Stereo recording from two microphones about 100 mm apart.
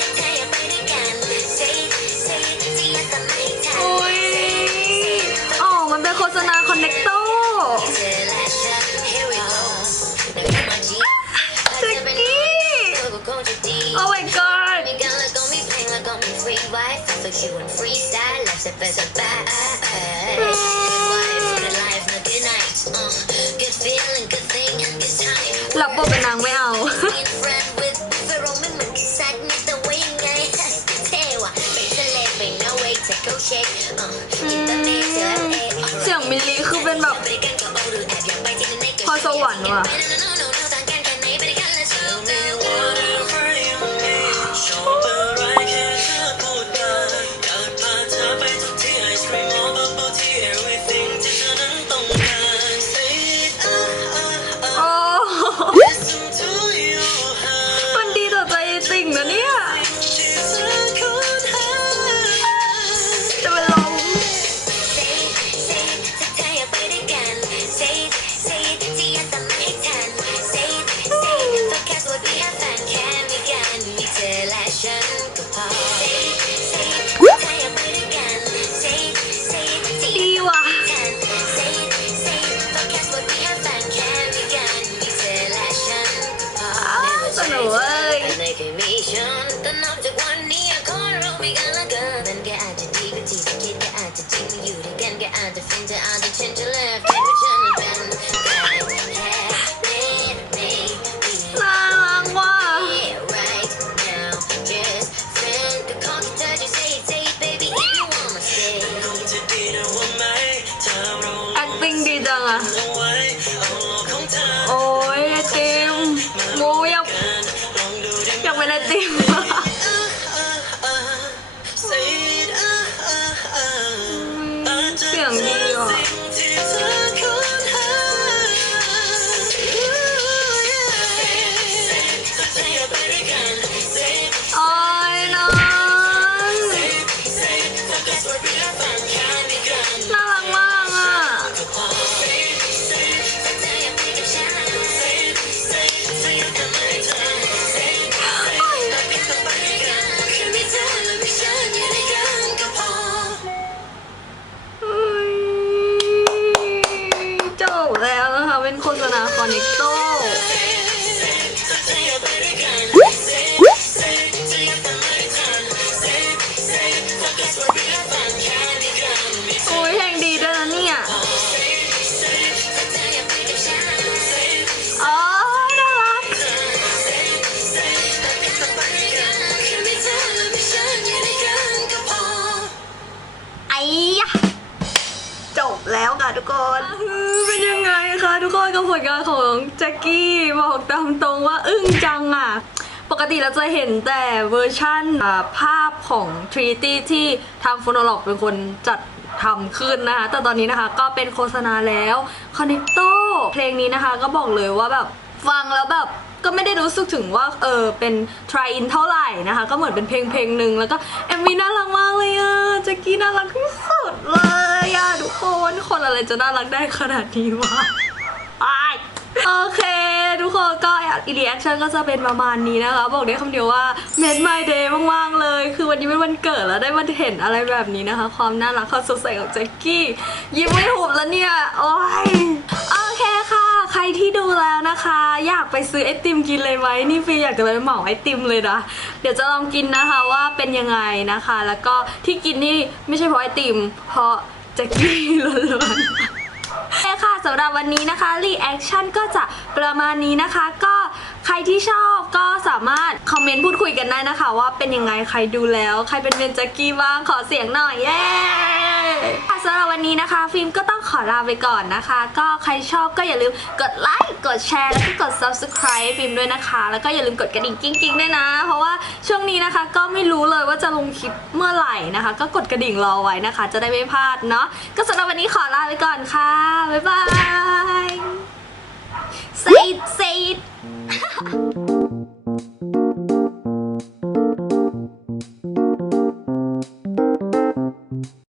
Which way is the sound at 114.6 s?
Centre (ahead or behind).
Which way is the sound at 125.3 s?
5° left (ahead or behind).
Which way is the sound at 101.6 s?
Centre (ahead or behind).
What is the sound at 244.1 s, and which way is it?
A woman's voice, centre (ahead or behind).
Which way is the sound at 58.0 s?
Centre (ahead or behind).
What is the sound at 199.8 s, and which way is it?
A woman's voice, centre (ahead or behind).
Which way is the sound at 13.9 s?
Centre (ahead or behind).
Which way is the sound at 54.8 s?
Centre (ahead or behind).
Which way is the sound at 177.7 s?
55° left (ahead or behind).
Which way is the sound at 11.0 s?
Centre (ahead or behind).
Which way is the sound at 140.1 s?
5° right (ahead or behind).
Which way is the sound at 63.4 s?
Centre (ahead or behind).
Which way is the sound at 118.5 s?
Centre (ahead or behind).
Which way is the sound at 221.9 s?
Centre (ahead or behind).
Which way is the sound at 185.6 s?
Centre (ahead or behind).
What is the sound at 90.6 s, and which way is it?
Music, 50° left (ahead or behind).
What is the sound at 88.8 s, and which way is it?
Music, 55° left (ahead or behind).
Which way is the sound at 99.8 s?
60° left (ahead or behind).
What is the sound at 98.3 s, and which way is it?
Music, centre (ahead or behind).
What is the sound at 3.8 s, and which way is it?
Music, centre (ahead or behind).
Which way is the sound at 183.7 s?
Centre (ahead or behind).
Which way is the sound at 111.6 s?
5° right (ahead or behind).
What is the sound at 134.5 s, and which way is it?
Music, centre (ahead or behind).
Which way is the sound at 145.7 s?
55° left (ahead or behind).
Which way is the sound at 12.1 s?
Centre (ahead or behind).